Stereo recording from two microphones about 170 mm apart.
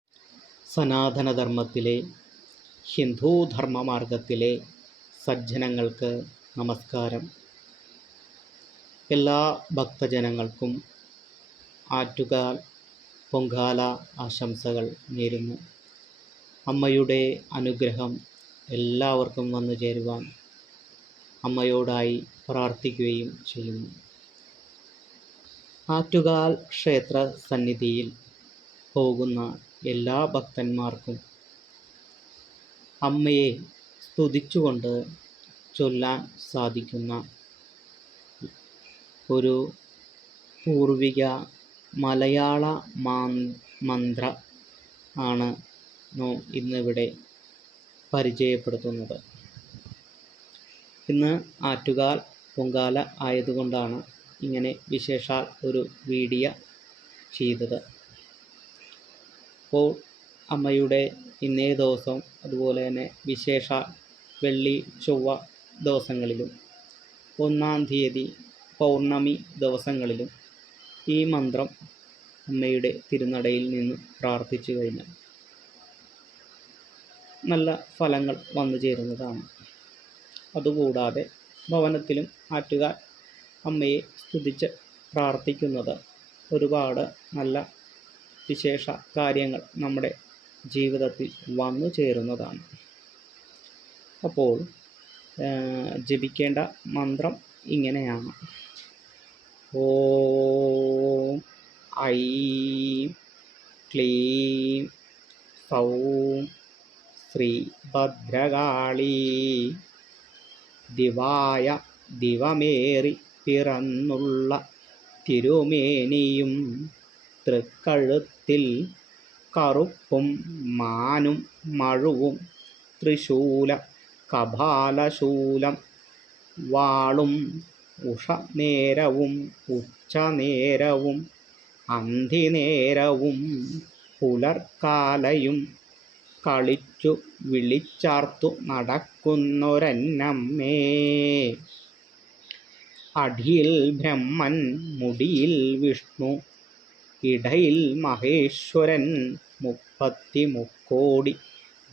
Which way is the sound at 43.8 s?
15° left (ahead or behind).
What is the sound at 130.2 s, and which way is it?
Speech, 20° left (ahead or behind).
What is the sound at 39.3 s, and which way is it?
Speech, 20° left (ahead or behind).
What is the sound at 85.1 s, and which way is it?
Speech, 20° left (ahead or behind).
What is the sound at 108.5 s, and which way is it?
Speech, 15° left (ahead or behind).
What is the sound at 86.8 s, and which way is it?
Speech, 20° left (ahead or behind).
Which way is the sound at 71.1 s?
20° left (ahead or behind).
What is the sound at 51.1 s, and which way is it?
Speech, 20° left (ahead or behind).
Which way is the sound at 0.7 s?
15° left (ahead or behind).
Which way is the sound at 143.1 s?
20° left (ahead or behind).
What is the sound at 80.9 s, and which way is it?
Speech, 20° left (ahead or behind).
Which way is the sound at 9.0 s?
15° left (ahead or behind).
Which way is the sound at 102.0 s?
20° left (ahead or behind).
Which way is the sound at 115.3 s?
20° left (ahead or behind).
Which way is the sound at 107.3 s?
20° left (ahead or behind).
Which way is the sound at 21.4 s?
15° left (ahead or behind).